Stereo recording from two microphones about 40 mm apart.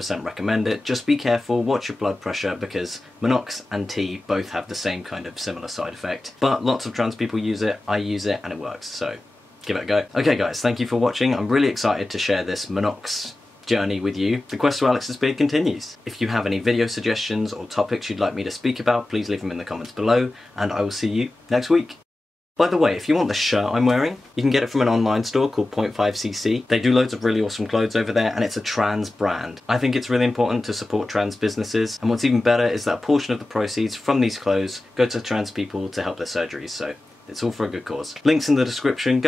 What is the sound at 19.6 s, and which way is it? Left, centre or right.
Speech, centre.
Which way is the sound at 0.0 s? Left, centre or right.
Centre.